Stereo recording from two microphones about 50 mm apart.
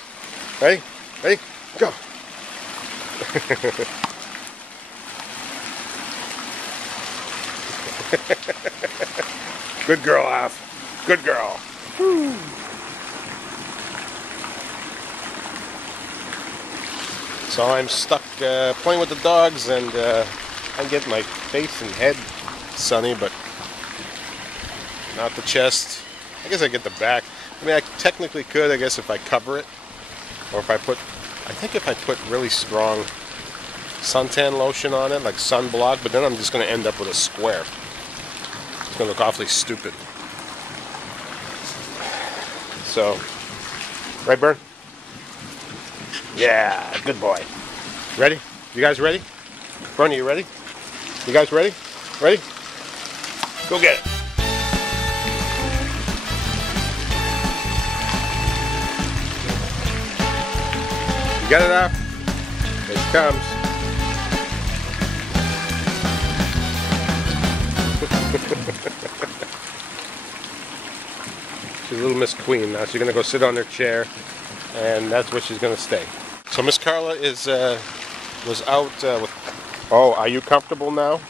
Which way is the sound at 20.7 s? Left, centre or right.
Centre.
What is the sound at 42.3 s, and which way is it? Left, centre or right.
Rain, right.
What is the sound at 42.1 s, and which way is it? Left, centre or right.
Rain, right.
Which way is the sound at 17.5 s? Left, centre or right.
Centre.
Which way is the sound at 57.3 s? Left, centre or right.
Centre.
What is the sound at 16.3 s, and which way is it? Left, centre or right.
Boat, right.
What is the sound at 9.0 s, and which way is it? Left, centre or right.
Speech, centre.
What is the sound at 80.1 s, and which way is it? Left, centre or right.
Speech, centre.